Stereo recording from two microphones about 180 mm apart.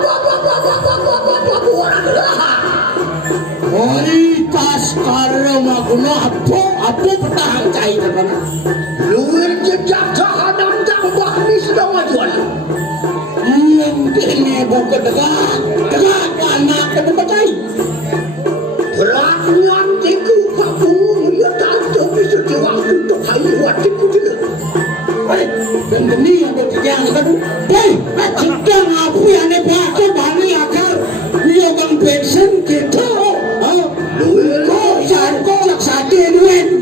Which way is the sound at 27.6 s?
65° right (ahead or behind).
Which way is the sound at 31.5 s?
60° right (ahead or behind).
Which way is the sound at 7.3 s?
60° right (ahead or behind).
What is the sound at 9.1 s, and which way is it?
Music, 60° right (ahead or behind).